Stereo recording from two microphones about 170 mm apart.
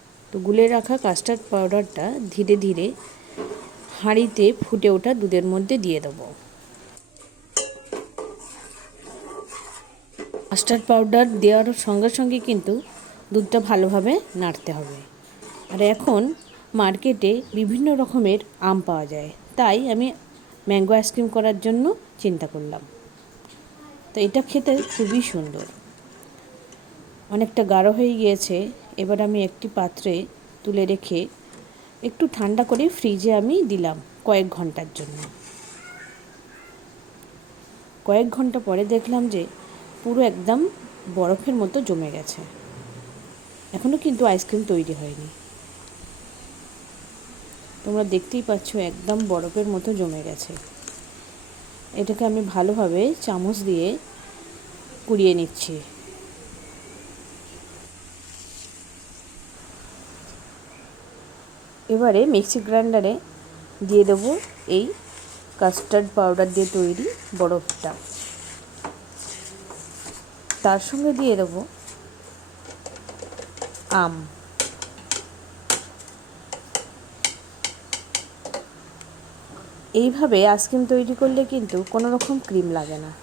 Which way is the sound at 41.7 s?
35° right (ahead or behind).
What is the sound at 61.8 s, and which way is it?
Speech, 35° right (ahead or behind).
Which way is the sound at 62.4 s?
30° right (ahead or behind).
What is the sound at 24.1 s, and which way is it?
A woman's voice, 35° right (ahead or behind).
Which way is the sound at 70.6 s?
30° right (ahead or behind).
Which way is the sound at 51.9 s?
30° right (ahead or behind).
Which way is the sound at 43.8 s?
35° right (ahead or behind).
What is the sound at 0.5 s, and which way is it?
Speech, 45° right (ahead or behind).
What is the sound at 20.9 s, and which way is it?
A woman's voice, 40° right (ahead or behind).